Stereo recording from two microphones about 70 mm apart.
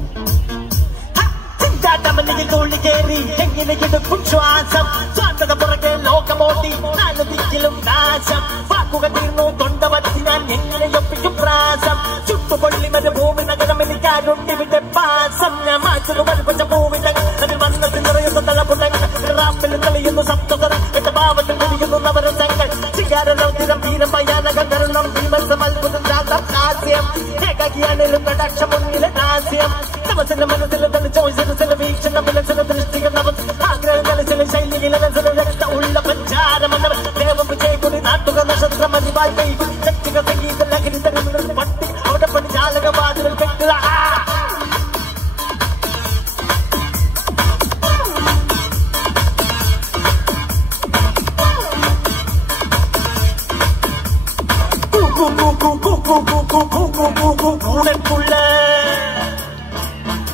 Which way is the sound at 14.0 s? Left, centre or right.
Left.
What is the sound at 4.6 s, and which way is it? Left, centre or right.
Music, left.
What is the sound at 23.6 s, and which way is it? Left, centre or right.
Music, left.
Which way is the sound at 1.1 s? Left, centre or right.
Left.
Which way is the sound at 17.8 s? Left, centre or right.
Left.